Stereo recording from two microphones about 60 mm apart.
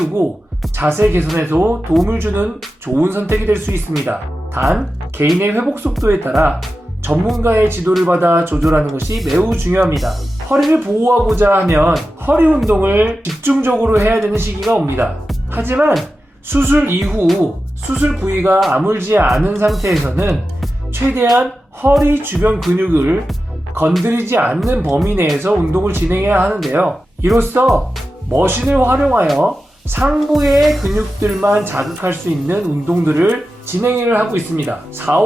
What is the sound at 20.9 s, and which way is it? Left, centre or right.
Speech, right.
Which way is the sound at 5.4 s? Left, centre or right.
Right.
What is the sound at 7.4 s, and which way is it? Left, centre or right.
Speech, right.